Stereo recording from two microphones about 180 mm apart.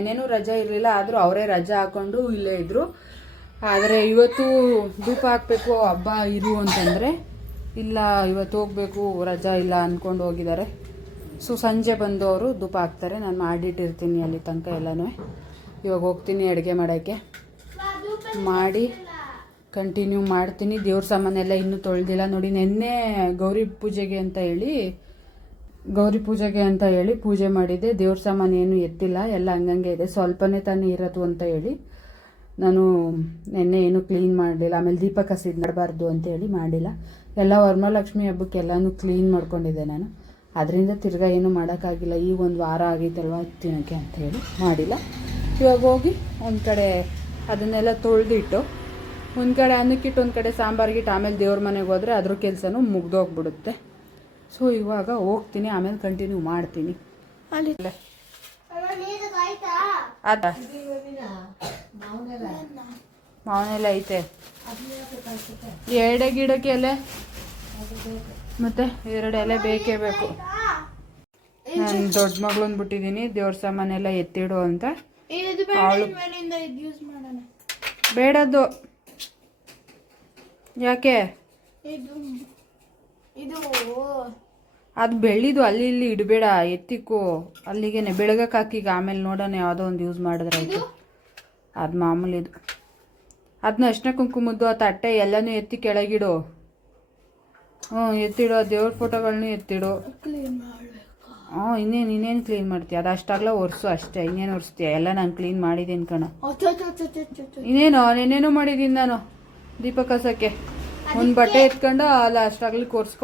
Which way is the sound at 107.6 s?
10° left (ahead or behind).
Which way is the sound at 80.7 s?
5° left (ahead or behind).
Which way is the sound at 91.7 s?
5° left (ahead or behind).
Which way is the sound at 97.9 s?
10° left (ahead or behind).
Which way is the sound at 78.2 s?
5° left (ahead or behind).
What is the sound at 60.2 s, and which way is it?
A woman's voice, centre (ahead or behind).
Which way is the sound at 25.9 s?
15° left (ahead or behind).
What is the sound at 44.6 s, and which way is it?
A woman's voice, 20° left (ahead or behind).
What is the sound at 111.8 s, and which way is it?
Speech, 15° left (ahead or behind).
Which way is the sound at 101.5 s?
10° left (ahead or behind).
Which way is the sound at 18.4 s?
20° left (ahead or behind).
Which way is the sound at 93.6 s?
5° left (ahead or behind).